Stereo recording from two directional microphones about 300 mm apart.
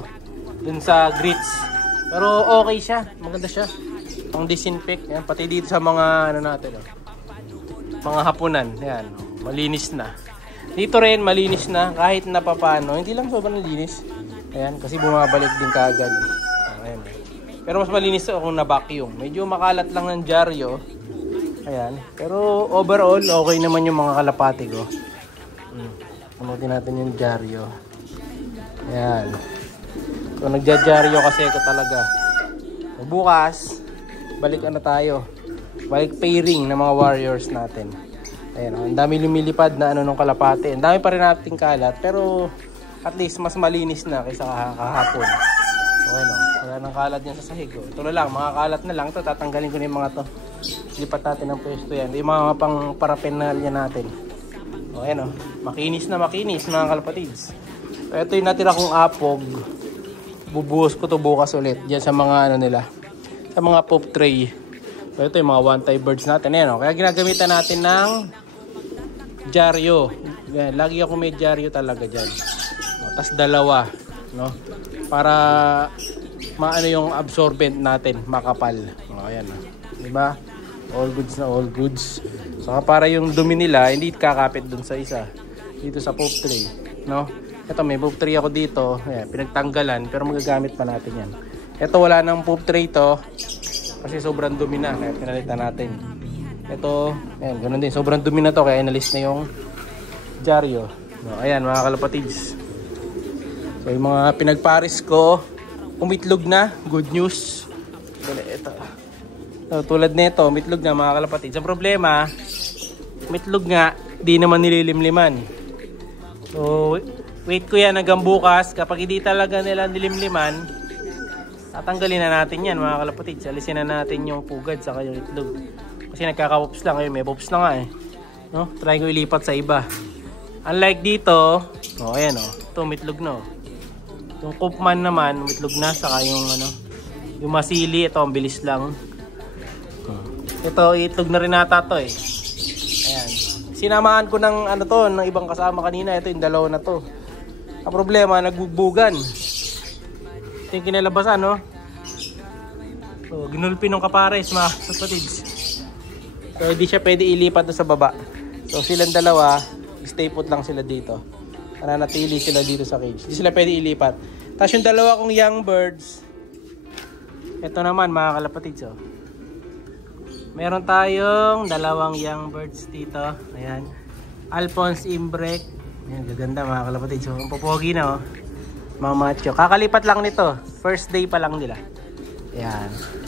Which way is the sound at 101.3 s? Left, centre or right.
Centre.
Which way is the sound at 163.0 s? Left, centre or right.
Left.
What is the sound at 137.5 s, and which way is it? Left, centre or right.
Speech, centre.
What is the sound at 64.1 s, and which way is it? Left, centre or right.
A man's voice, left.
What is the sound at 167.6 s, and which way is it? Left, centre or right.
Speech, centre.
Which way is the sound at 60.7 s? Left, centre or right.
Centre.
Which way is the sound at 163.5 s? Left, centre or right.
Left.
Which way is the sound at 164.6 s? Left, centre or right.
Left.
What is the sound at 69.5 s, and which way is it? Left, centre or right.
A man's voice, centre.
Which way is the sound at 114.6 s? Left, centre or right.
Centre.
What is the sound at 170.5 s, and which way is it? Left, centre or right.
Speech, centre.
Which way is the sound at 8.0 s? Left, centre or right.
Centre.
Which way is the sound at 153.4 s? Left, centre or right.
Centre.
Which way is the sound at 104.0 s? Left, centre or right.
Centre.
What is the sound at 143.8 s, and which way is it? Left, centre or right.
A man's voice, centre.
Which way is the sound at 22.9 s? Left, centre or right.
Centre.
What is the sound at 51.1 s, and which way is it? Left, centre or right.
A man's voice, centre.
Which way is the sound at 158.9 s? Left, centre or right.
Centre.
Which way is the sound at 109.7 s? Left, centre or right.
Centre.